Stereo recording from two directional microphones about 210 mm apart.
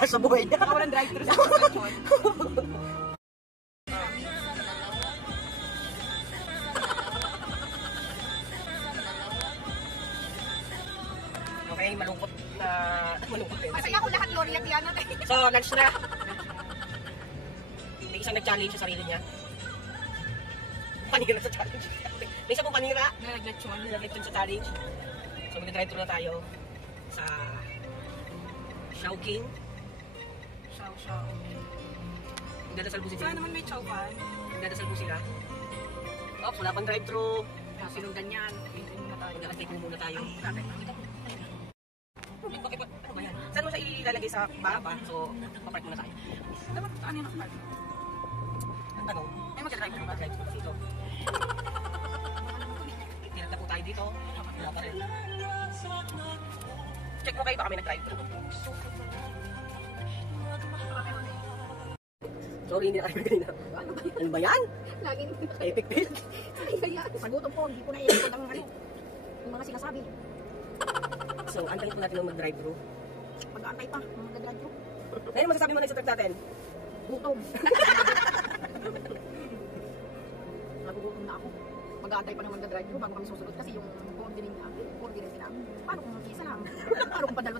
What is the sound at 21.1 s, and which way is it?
A woman's voice, 25° left (ahead or behind).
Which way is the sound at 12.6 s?
25° left (ahead or behind).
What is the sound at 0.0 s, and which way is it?
Chuckle, 15° left (ahead or behind).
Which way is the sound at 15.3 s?
25° left (ahead or behind).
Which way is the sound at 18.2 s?
25° left (ahead or behind).